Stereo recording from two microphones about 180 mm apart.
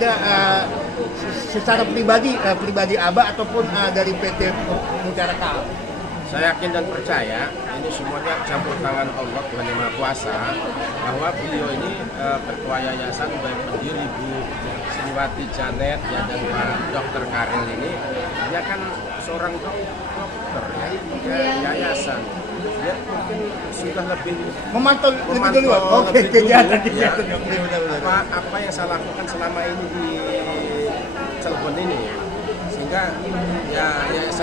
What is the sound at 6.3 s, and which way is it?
Speech, 10° left (ahead or behind).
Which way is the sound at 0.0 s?
20° right (ahead or behind).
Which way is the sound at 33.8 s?
15° left (ahead or behind).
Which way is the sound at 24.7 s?
15° right (ahead or behind).